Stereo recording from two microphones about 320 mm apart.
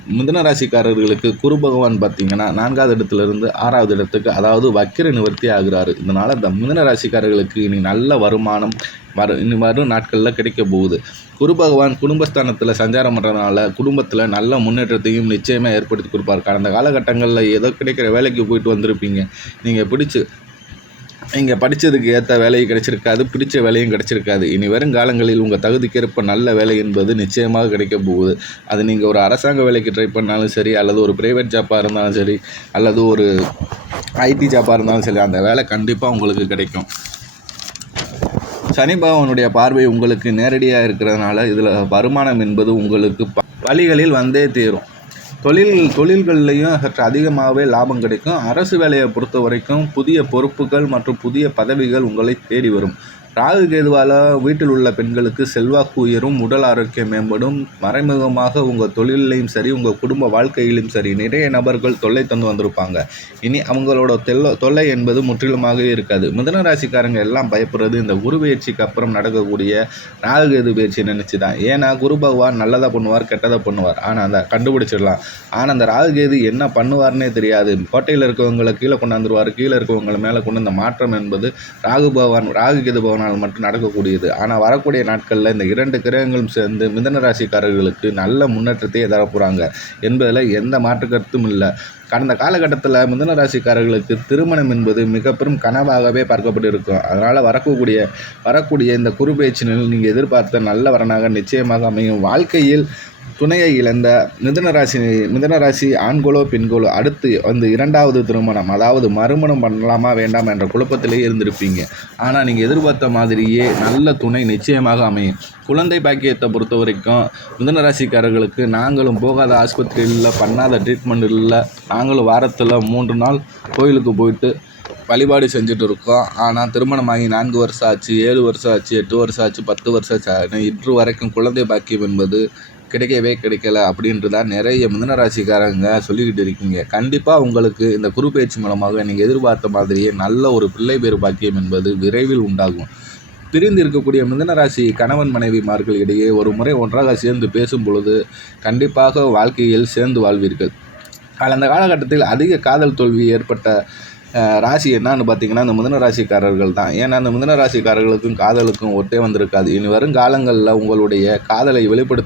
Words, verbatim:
மிதுன ராசிக்காரர்களுக்கு குரு பகவான் பார்த்திங்கன்னா நான்காவது இடத்துலேருந்து ஆறாவது இடத்துக்கு அதாவது வக்கிர நிவர்த்தி ஆகிறாரு. இதனால் இந்த மிதுன ராசிக்காரர்களுக்கு இனி நல்ல வருமானம் வர இனி வரும் நாட்களில் கிடைக்க போகுது. குரு பகவான் குடும்பஸ்தானத்தில் சஞ்சாரம் பண்ணுறதுனால குடும்பத்தில் நல்ல முன்னேற்றத்தையும் நிச்சயமாக ஏற்படுத்தி கொடுப்பார். கடந்த காலகட்டங்களில் ஏதோ கிடைக்கிற வேலைக்கு போயிட்டு வந்திருப்பீங்க. நீங்கள் பிடிச்சி நீங்கள் படித்ததுக்கு ஏற்ற வேலையும் கிடைச்சிருக்காது, பிடிச்ச வேலையும் கிடைச்சிருக்காது. இனி வரும் காலங்களில் உங்கள் தகுதிக்கேற்ப நல்ல வேலை என்பது நிச்சயமாக கிடைக்க போகுது. அது நீங்கள் ஒரு அரசாங்க வேலைக்கு ட்ரை பண்ணாலும் சரி, அல்லது ஒரு ப்ரைவேட் ஜாப்பாக இருந்தாலும் சரி, அல்லது ஒரு ஐடி ஜாப்பாக இருந்தாலும் சரி, அந்த வேலை கண்டிப்பாக உங்களுக்கு கிடைக்கும். சனி பகவானுடைய பார்வை உங்களுக்கு நேரடியாக இருக்கிறதுனால இதில் வருமானம் என்பது உங்களுக்கு வழிகளில் வந்தே தீரும். தொழில் தொழில்கள்லேயும் சற்று அதிகமாகவே லாபம் கிடைக்கும். அரசு வேலையை பொறுத்த வரைக்கும் புதிய பொறுப்புகள் மற்றும் புதிய பதவிகள் உங்களை தேடி வரும். ராகு கேதுவால் வீட்டில் உள்ள பெண்களுக்கு செல்வாக்கு உயரும், உடல் ஆரோக்கியம் மேம்படும். மறைமுகமாக உங்கள் தொழிலையும் சரி, உங்கள் குடும்ப வாழ்க்கையிலும் சரி நிறைய நபர்கள் தொல்லை தந்து வந்திருப்பாங்க. இனி அவங்களோட தொல்லை தொல்லை என்பது முற்றிலுமாகவே இருக்காது. மிதுன ராசிக்காரங்க எல்லாம் பயப்படுறது இந்த குரு பயிற்சிக்கு அப்புறம் நடக்கக்கூடிய ராகு கேது பயிற்சி நினச்சி தான். ஏன்னா குரு பகவான் நல்லதாக பண்ணுவார், கெட்டதாக பண்ணுவார். ஆனால் அந்த கண்டுபிடிச்சிடலாம். ஆனால் அந்த ராகு கேது என்ன பண்ணுவார்னே தெரியாது. கோட்டையில் இருக்கவங்களை கீழே கொண்டாந்துருவார், கீழே இருக்கவங்களை மேலே கொண்டு இந்த மாற்றம் என்பது ராகு பகவான் ராகு கேது பகவான் மட்டும் நடக்கக்கூடியது. ஆனால் வரக்கூடிய நாட்களில் இந்த இரண்டு கிரகங்களும் சேர்ந்து மிதுன ராசிக்காரர்களுக்கு நல்ல முன்னேற்றத்தை தரப்போகிறாங்க என்பதில் எந்த மாற்று கருத்தும் இல்லை. கடந்த காலகட்டத்தில் மிதுன ராசிக்காரர்களுக்கு திருமணம் என்பது மிக பெரும் கனவாகவே பார்க்கப்பட்டிருக்கும். அதனால் வரக்கூடிய வரக்கூடிய இந்த குரு பயிற்சியில் நீங்கள் எதிர்பார்த்த நல்ல வரனாக நிச்சயமாக அமையும். வாழ்க்கையில் துணையை இழந்த மிதுன ராசி மிதுன ராசி ஆண்களோ பெண்களோ அடுத்து வந்து இரண்டாவது திருமணம் அதாவது மறுமணம் பண்ணலாமா வேண்டாம் என்ற குழப்பத்திலேயே இருந்திருப்பீங்க. ஆனால் நீங்கள் எதிர்பார்த்த மாதிரியே நல்ல துணை நிச்சயமாக அமையும். குழந்தை பாக்கியத்தை பொறுத்த வரைக்கும் மிதுன ராசிக்காரர்களுக்கு நாங்களும் போகாத ஆஸ்பத்திரியில் பண்ணாத ட்ரீட்மெண்ட் இல்லை. நாங்களும் வாரத்தில் மூன்று நாள் கோயிலுக்கு போயிட்டு வழிபாடு செஞ்சுட்டு இருக்கோம். ஆனால் திருமணமாகி நான்கு வருஷம் ஆச்சு, ஏழு வருஷம் ஆச்சு, எட்டு வருஷம் ஆச்சு, பத்து வருஷம் ஆச்சு, இன்று வரைக்கும் குழந்தை பாக்கியம் என்பது கிடைக்கவே கிடைக்கல அப்படின்ட்டு தான் நிறைய மிதுன ராசிக்காரங்க சொல்லிக்கிட்டு இருக்கீங்க. கண்டிப்பாக உங்களுக்கு இந்த குரு பயிற்சி மூலமாக நீங்கள் எதிர்பார்த்த மாதிரியே நல்ல ஒரு பிள்ளை பேறு பாக்கியம் என்பது விரைவில் உண்டாகும். பிரிந்து இருக்கக்கூடிய மிதுன ராசி கணவன் மனைவிமார்கள் இடையே ஒரு முறை ஒன்றாக சேர்ந்து பேசும் பொழுது கண்டிப்பாக வாழ்க்கையில் சேர்ந்து வாழ்வீர்கள். அந்த காலகட்டத்தில் அதிக காதல் தோல்வி ஏற்பட்ட ராசி என்னன்னு பார்த்தீங்கன்னா இந்த மிதுன ராசிக்காரர்கள் தான். ஏன்னா அந்த மிதுன ராசிக்காரர்களுக்கும் காதலுக்கும் ஒட்டே வந்திருக்காது. இனி வரும் காலங்களில் உங்களுடைய காதலை வெளிப்படுத்த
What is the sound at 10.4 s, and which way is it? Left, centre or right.
A man's voice, right.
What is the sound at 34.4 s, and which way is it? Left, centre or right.
A man's voice, right.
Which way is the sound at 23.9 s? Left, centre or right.
Right.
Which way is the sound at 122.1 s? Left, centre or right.
Right.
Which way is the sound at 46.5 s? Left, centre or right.
Right.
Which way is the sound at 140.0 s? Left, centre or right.
Right.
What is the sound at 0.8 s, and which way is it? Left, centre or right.
Speech, right.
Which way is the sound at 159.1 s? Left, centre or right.
Right.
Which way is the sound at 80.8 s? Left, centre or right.
Right.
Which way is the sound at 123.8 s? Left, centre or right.
Right.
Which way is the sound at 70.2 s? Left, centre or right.
Right.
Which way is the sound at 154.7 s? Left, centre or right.
Right.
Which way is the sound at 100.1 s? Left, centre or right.
Right.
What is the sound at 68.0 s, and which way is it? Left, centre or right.
A man's voice, right.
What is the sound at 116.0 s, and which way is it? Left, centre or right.
Speech, right.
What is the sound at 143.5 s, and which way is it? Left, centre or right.
Speech, right.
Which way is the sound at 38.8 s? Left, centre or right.
Right.